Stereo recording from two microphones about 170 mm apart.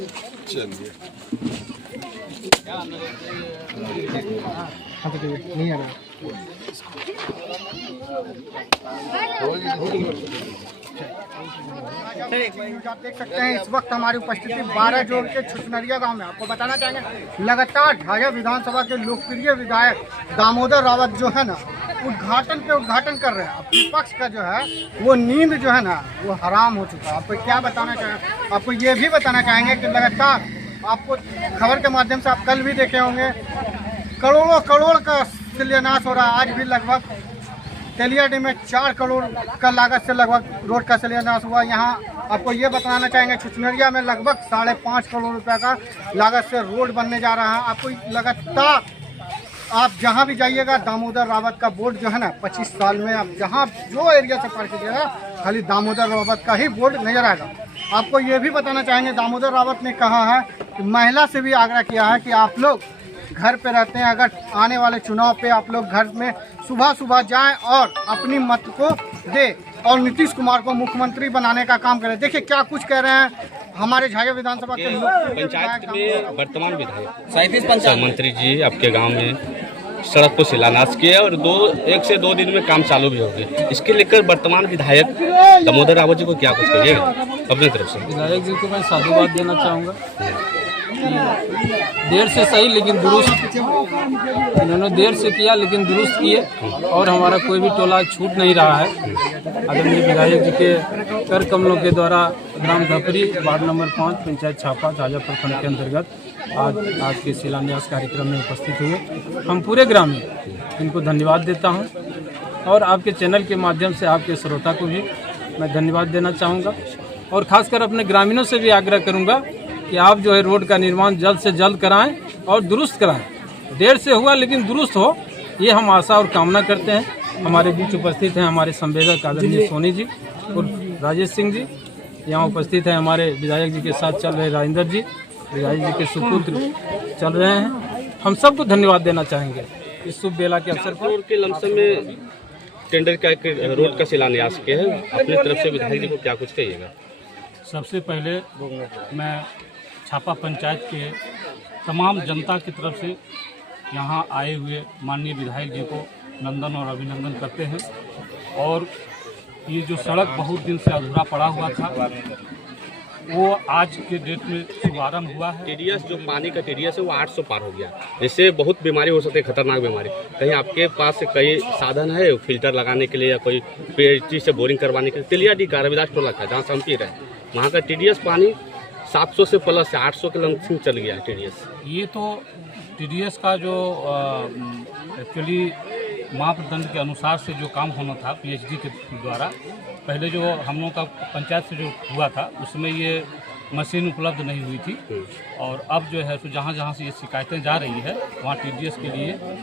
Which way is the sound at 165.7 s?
90° left.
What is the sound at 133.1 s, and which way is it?
A man's voice, 25° left (ahead or behind).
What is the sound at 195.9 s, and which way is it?
A man's voice, 5° left (ahead or behind).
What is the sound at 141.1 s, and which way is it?
A man's voice, 80° left.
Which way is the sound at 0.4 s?
90° left.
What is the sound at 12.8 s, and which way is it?
Speech, centre (ahead or behind).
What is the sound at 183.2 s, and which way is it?
A man's voice, 10° left (ahead or behind).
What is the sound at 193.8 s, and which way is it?
A man's voice, 5° left (ahead or behind).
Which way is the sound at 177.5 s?
85° left.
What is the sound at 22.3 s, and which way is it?
Speech, 5° left (ahead or behind).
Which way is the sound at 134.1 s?
10° left (ahead or behind).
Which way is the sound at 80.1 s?
85° left.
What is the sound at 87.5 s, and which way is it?
Speech, 65° left (ahead or behind).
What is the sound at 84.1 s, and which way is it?
Speech, 55° left (ahead or behind).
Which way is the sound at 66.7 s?
10° left (ahead or behind).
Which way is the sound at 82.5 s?
75° left (ahead or behind).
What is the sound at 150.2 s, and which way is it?
A man's voice, 35° left (ahead or behind).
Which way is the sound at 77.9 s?
70° left (ahead or behind).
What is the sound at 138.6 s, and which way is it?
A man's voice, 30° left (ahead or behind).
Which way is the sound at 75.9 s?
60° left (ahead or behind).